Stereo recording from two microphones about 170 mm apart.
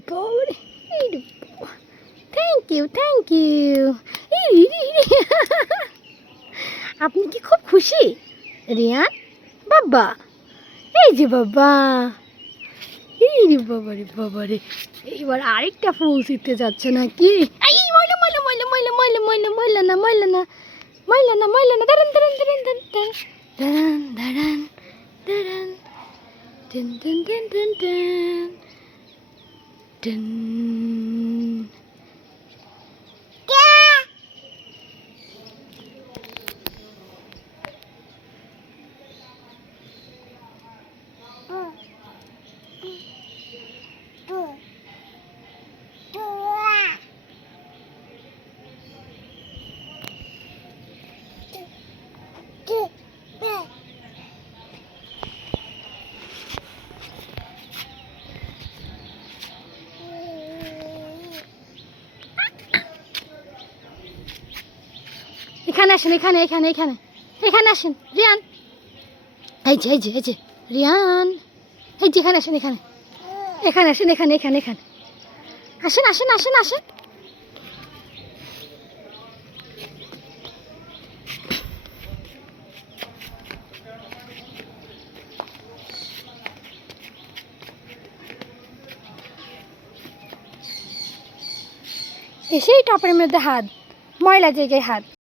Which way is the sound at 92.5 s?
15° left (ahead or behind).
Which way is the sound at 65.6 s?
15° left (ahead or behind).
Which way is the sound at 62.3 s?
20° left (ahead or behind).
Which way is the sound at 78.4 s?
70° right (ahead or behind).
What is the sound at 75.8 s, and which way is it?
Speech, 20° left (ahead or behind).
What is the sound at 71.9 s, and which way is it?
Speech, 20° left (ahead or behind).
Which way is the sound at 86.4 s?
65° right (ahead or behind).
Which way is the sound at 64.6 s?
65° right (ahead or behind).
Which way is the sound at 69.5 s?
20° left (ahead or behind).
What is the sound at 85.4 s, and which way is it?
Walk, 55° right (ahead or behind).